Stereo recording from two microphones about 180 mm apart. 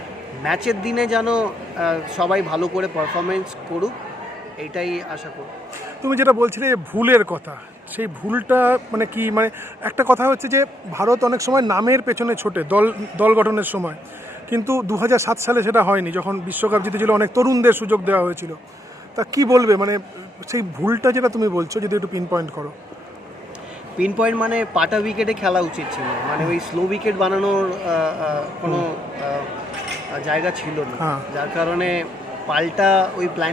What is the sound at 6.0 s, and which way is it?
Speech, 15° right (ahead or behind).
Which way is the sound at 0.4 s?
Centre (ahead or behind).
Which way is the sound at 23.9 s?
5° right (ahead or behind).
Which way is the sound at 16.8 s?
10° right (ahead or behind).